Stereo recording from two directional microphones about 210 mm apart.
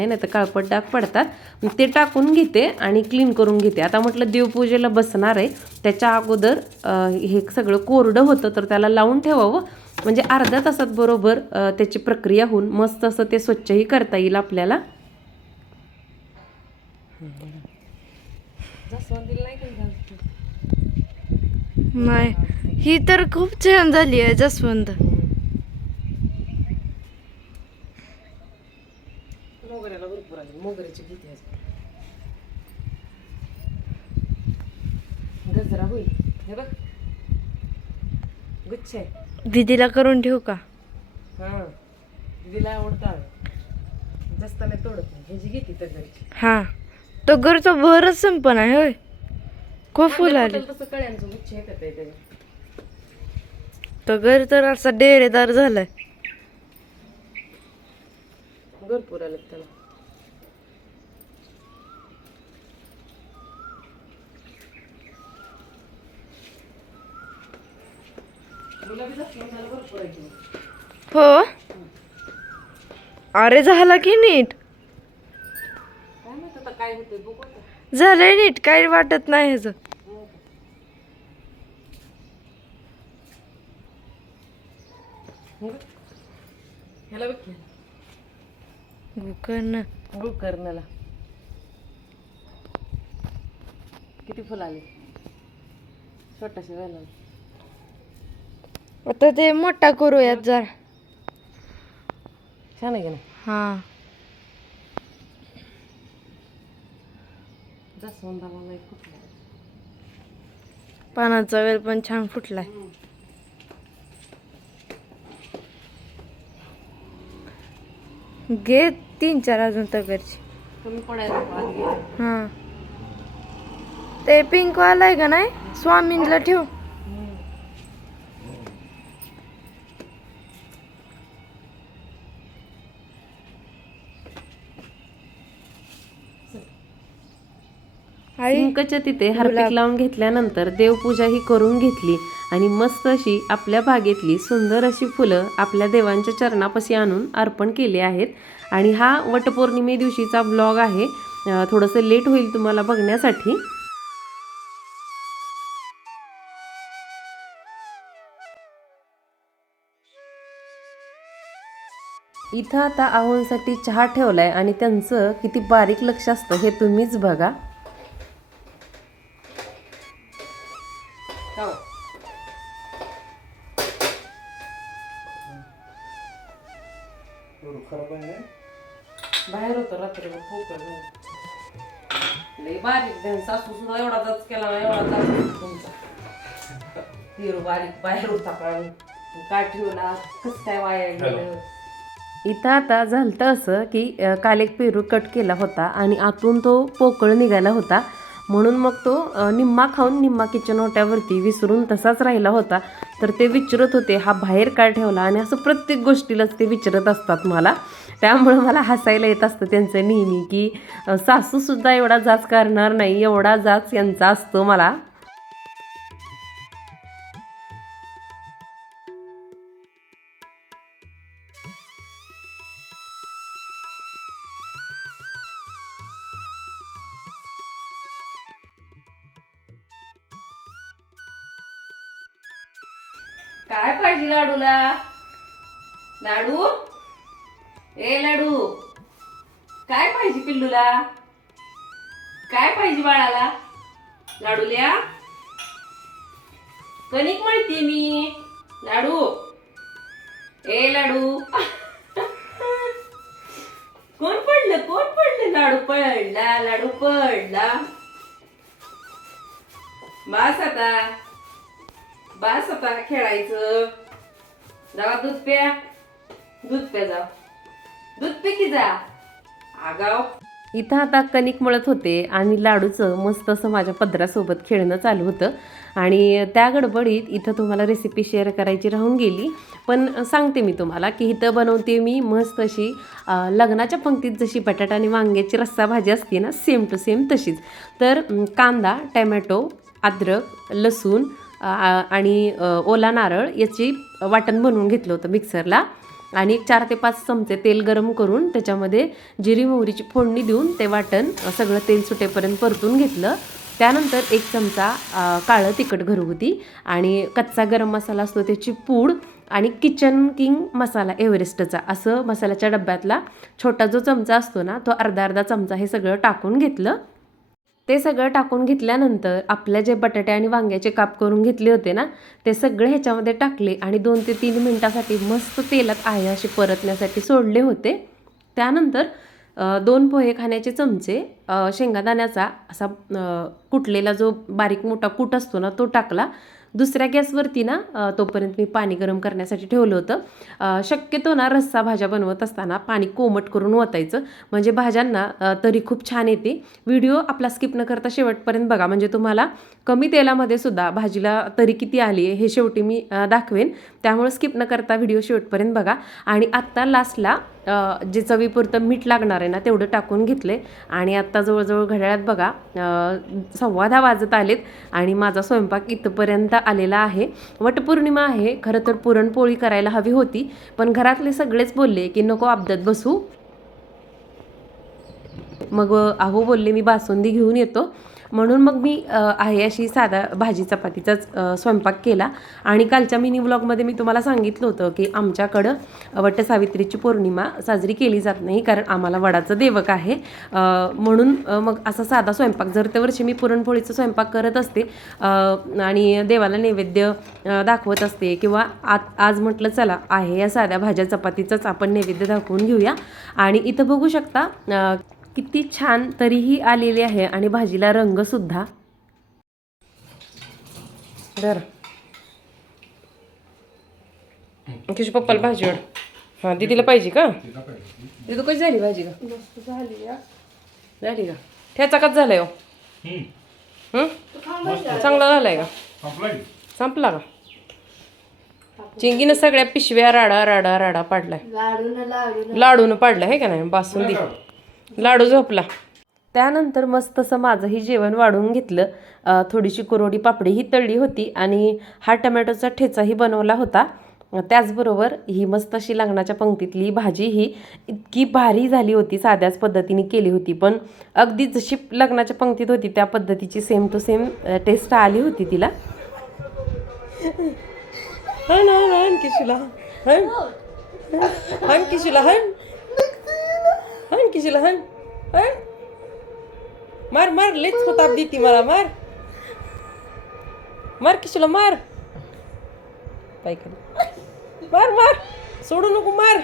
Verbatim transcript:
नाही तर काळपट डाग पडतात, ते टाकून घेते आणि क्लीन करून घेते. आता म्हटलं देवपूजेला बसणार आहे, त्याच्या अगोदर हे सगळं कोरडं होतं तर त्याला लावून ठेवावं, म्हणजे अर्ध्या तासात बरोबर त्याची प्रक्रिया होऊन मस्त असं ते स्वच्छही करता येईल आपल्याला. नाही ही तर खूप छान झाली आहे जास्वंद. मोगऱ्याला भरपूर आली, मोगऱ्याची किती गजरा होईल. हे बघ गुच्छ आहे. दीदीला करून ठेवू का? हा दीदीला आवडतात, जास्त नाही तोडत नाही. ह्याची घेते तगरची. हा तगरचा भरच संपण आहे होय, खूप फुल आले. तसं कळ्यांचं गुच्छ आहे का त्याच्या. तगर तर असा डेरेदार झालाय, भरपूर आले त्याला. हो अरे झाला की नीट झालंय, नीट काही वाटत नाही ह्याच. गोकर्ण गोकर्णाला किती फुल आले, छोटाशे व्हायला. आता ते मोठा करूयात जरा. छान आहे की नाही? हा जास्वंदाला फुटला, पानाचा वेल पण छान फुटलाय. घे तीन चार अजून तगरची. कमी पडायला. हा ते पिंक वाला आहे का नाही, स्वामींला ठेव. सिंकच्या तिथे हार्पिक लावून घेतल्यानंतर देवपूजा ही करून घेतली आणि मस्त अशी आपल्या बागेतली सुंदर अशी फुलं आपल्या देवांच्या चरणापाशी आणून अर्पण केली आहेत. आणि हा वटपौर्णिमे दिवशीचा ब्लॉग आहे, थोडंसं लेट होईल तुम्हाला बघण्यासाठी. इथं आता आहोंसाठी चहा ठेवलाय आणि त्यांचं किती बारीक लक्ष असतं हे तुम्हीच बघा. बाहेर होतं रात्री लय बारीक, सासू सुद्धा एवढा जाच केला ना, एवढा जाच तुमचा हिरो बारीक बाहेर होता. पण काय ठेवला कसं काय वाया गेलं. इथं आता झालं असं की काल एक पेरू कट केला होता आणि आतून तो पोकळ निघाला होता, म्हणून मग तो निम्मा खाऊन निम्मा किचन ओट्यावरती विसरून तसाच राहिला होता. तर ते विचारत होते हा बाहेर काय ठेवला, आणि असं प्रत्येक गोष्टीलाच ते विचारत असतात मला. त्यामुळे मला हसायला येत असतं त्यांचं नेहमी की सासूसुद्धा एवढा जाच करणार नाही, एवढा जाच यांचा असतो मला. काय पाहिजे लाडूला? लाडू ए लाडू काय पाहिजे पिल्लूला? काय पाहिजे बाळाला? लाडूल्या कणिक मळते मी. लाडू ए लाडू कोण पडलं कोण पडलं? लाडू पडला लाडू पडला. बास आता बास आता खेळायचं. जावा दूध प्या दूध प्या जाव दूध पे की जा आगाव. इथं आता कणिक मळत होते आणि लाडूचं मस्त असं माझ्या पदरासोबत खेळणं चालू होतं. आणि त्या गडबडीत इथं तुम्हाला रेसिपी शेअर करायची राहून गेली. पण सांगते मी तुम्हाला की इथं बनवते मी मस्त अशी लग्नाच्या पंक्तीत जशी बटाटा आणि वांग्याची रस्सा भाजी असते ना, सेम टू सेम तशीच. तर कांदा, टॅमॅटो, अद्रक, लसूण आणि ओला नारळ याची वाटण बनवून घेतलं होतं मिक्सरला. आणि चार ते पाच चमचे तेल गरम करून त्याच्यामध्ये जिरी मोहरीची फोडणी देऊन ते वाटण सगळं तेल सुटेपर्यंत परतून घेतलं. त्यानंतर एक चमचा काळं तिखट घरगुती आणि कच्चा गरम मसाला असतो त्याची पूड आणि किचन किंग मसाला एव्हरेस्टचा असं मसाल्याच्या डब्यातला छोटा जो चमचा असतो ना, तो अर्धा अर्धा चमचा हे सगळं टाकून घेतलं. ते सगळं टाकून घेतल्यानंतर आपल्या जे बटाटे आणि वांग्याचे काप करून घेतले होते ना, ते सगळे ह्याच्यामध्ये टाकले आणि दोन ते तीन मिनटासाठी मस्त तेलात आहे असे परतण्यासाठी सोडले होते. त्यानंतर दोन पोहे खाण्याचे चमचे शेंगादाण्याचा असा कुटलेला जो बारीक मोठा कूट असतो ना, तो टाकला. दुसऱ्या गॅसवरती ना तोपर्यंत मी पाणी गरम करण्यासाठी ठेवलं होतं. शक्यतो ना रस्सा भाज्या बनवत असताना पाणी कोमट करून ओतायचं, म्हणजे भाज्यांना तरी खूप छान येते. व्हिडिओ आपला स्किप न करता शेवटपर्यंत बघा, म्हणजे तुम्हाला कमी तेलामध्ये सुद्धा भाजीला तरी किती आली आहे हे शेवटी मी दाखवेन. त्यामुळे स्किप न करता व्हिडिओ शेवटपर्यंत बघा. आणि आत्ता लास्टला जे चवीपुरतं मीठ लागणार आहे ना तेवढं टाकून घेतले. आणि आत्ता जवळजवळ घड्याळात बघा सव्वा दहा वाजत आलेत आणि माझा स्वयंपाक इथंपर्यंत आलेला आहे. वटपौर्णिमा आहे, खरं तर पुरणपोळी करायला हवी होती, पण घरातले सगळेच बोलले की नको अपदात बसू. मग आहो बोलले मी बासुंदी घेऊन येतो, म्हणून मग मी आहे अशी साधा भाजी चपातीचाच स्वयंपाक केला. आणि कालच्या मिनी व्लॉगमध्ये मी तुम्हाला सांगितलं होतं की आमच्याकडं वटसावित्रीची पौर्णिमा साजरी केली जात नाही, कारण आम्हाला वडाचं देवक आहे. म्हणून मग असा साधा स्वयंपाक, जर त्या वर्षी मी पुरणपोळीचा स्वयंपाक करत असते आणि देवाला नैवेद्य दाखवत असते, किंवा आज आज म्हटलं चला आहे या साध्या भाज्या चपातीचाच आपण नैवेद्य दाखवून घेऊया. आणि इथं बघू शकता किती छान तरीही आलेली आहे आणि भाजीला रंगसुद्धा. धर तुझ्या पप्पाला भाजी वाढ. हां दीदीला पाहिजे का? दीदी कशी झाली भाजी का? झाली झाली का? ठ्याचा कच झालाय हो? चांगला झालाय का? संपला का? चिंगीनं सगळ्या पिशव्या राडा राडा राडा पाडलाय, लाडून पाडलाय है का नाही? बासुंदी लाडू झोपला. त्यानंतर मस्त असं माझंही जेवण वाढवून घेतलं. थोडीशी कुरवडी पापडीही तळली होती आणि हा टमॅटोचा ठेचाही बनवला होता. त्याचबरोबर ही मस्त अशी लग्नाच्या पंक्तीतली भाजी ही इतकी भारी झाली होती, साध्याच पद्धतीने केली होती, पण अगदी जशी लग्नाच्या पंक्तीत होती त्या पद्धतीची सेम टू सेम टेस्ट आली होती तिला. किशुला हन किशुला हन हन किशुला हन हन मार मार लेच होताप देती मला, मार मार किशुला मार, पाय खाली मार मार, सोडू नको मार.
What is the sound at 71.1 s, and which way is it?
Speech, centre (ahead or behind).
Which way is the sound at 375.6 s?
Centre (ahead or behind).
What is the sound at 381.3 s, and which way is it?
A woman's voice, 5° right (ahead or behind).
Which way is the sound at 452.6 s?
5° right (ahead or behind).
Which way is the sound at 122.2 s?
15° left (ahead or behind).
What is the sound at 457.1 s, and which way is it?
Music, 40° left (ahead or behind).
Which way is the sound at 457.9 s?
25° left (ahead or behind).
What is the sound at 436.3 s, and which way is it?
A woman's voice, 15° right (ahead or behind).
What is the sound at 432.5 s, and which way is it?
A woman's voice, centre (ahead or behind).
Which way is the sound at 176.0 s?
Centre (ahead or behind).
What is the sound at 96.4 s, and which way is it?
Speech, 5° left (ahead or behind).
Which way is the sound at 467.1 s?
40° left (ahead or behind).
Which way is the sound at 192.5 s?
10° right (ahead or behind).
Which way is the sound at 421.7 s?
Centre (ahead or behind).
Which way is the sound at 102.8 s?
15° right (ahead or behind).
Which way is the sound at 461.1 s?
30° left (ahead or behind).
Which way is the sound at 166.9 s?
15° right (ahead or behind).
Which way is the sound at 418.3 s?
15° right (ahead or behind).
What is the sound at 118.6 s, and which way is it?
Speech, 10° left (ahead or behind).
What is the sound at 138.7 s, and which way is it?
Speech, 5° right (ahead or behind).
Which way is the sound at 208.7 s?
15° right (ahead or behind).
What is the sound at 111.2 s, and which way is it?
Speech, 10° left (ahead or behind).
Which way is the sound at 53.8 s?
10° left (ahead or behind).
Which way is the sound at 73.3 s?
5° left (ahead or behind).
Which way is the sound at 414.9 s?
10° left (ahead or behind).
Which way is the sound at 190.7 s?
Centre (ahead or behind).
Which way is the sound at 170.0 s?
Centre (ahead or behind).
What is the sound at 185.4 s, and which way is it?
Speech, centre (ahead or behind).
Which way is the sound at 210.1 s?
Centre (ahead or behind).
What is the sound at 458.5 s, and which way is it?
Speech, 40° left (ahead or behind).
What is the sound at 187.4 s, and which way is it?
Speech, centre (ahead or behind).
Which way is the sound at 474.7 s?
30° left (ahead or behind).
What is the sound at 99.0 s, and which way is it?
Speech, 25° left (ahead or behind).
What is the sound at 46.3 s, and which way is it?
A woman's voice, 10° left (ahead or behind).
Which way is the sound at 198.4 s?
Centre (ahead or behind).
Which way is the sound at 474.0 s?
25° left (ahead or behind).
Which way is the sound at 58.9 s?
5° left (ahead or behind).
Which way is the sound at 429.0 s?
15° left (ahead or behind).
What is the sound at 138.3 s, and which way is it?
A woman's voice, 10° left (ahead or behind).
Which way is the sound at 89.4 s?
5° left (ahead or behind).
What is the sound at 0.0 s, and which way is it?
Speech, 5° right (ahead or behind).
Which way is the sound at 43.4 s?
10° left (ahead or behind).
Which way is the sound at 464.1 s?
40° left (ahead or behind).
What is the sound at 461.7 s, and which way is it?
Speech, 40° left (ahead or behind).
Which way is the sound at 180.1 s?
Centre (ahead or behind).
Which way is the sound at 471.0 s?
30° left (ahead or behind).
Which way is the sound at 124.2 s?
15° left (ahead or behind).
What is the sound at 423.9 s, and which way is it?
Speech, centre (ahead or behind).